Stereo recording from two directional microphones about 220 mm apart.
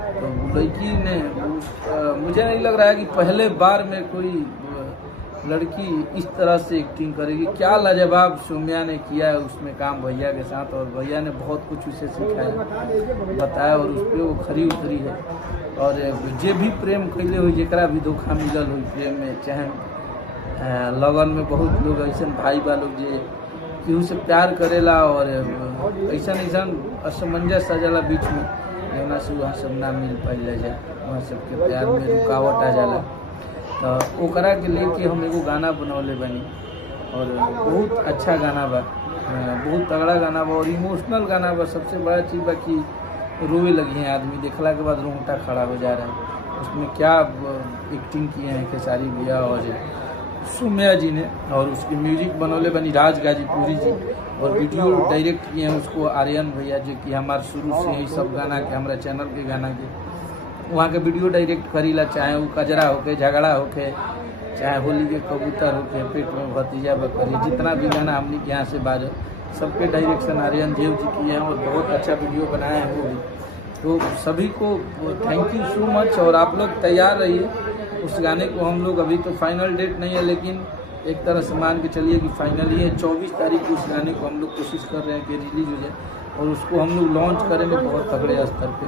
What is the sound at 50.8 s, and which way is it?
A man's voice, 15° left (ahead or behind).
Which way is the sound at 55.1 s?
15° left (ahead or behind).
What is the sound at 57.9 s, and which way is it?
A man's voice, 15° left (ahead or behind).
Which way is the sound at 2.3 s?
15° left (ahead or behind).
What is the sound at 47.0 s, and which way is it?
A man's voice, 15° left (ahead or behind).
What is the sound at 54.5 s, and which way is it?
A man's voice, 30° right (ahead or behind).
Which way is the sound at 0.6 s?
15° left (ahead or behind).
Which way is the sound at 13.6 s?
15° left (ahead or behind).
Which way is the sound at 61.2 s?
15° left (ahead or behind).